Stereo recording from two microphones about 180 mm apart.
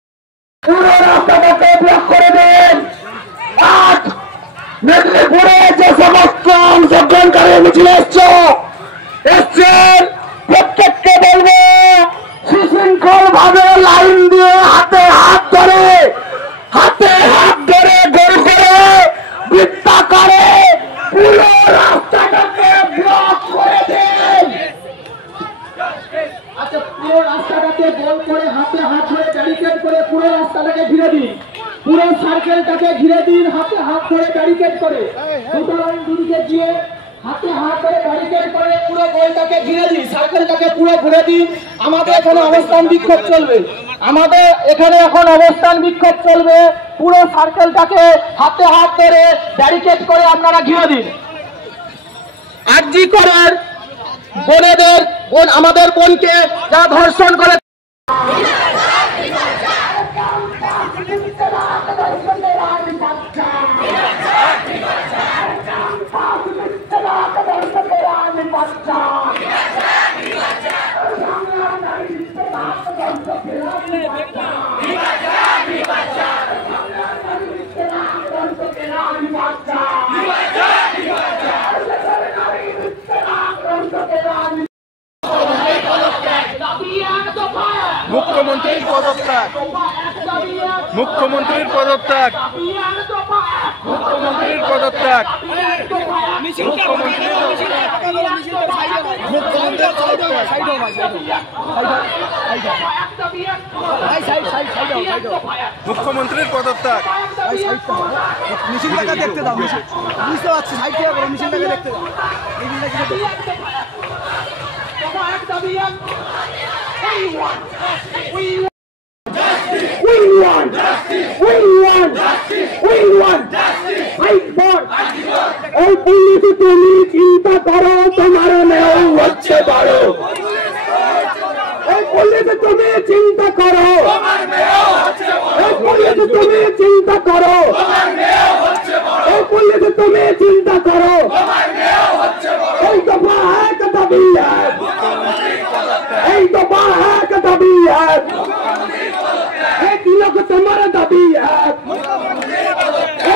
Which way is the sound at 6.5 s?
35° right (ahead or behind).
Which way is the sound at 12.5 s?
65° left (ahead or behind).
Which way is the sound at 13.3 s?
25° right (ahead or behind).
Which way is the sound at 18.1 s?
65° right (ahead or behind).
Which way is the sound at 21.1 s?
55° left (ahead or behind).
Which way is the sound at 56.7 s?
15° left (ahead or behind).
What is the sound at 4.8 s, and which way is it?
Speech, 90° right.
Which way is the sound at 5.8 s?
45° right (ahead or behind).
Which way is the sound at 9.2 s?
60° left (ahead or behind).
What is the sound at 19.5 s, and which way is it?
Battle cry, 30° left (ahead or behind).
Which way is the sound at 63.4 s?
80° right.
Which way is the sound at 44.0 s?
50° right (ahead or behind).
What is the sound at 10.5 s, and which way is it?
Dog, 45° left (ahead or behind).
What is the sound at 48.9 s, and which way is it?
A man's voice, 50° left (ahead or behind).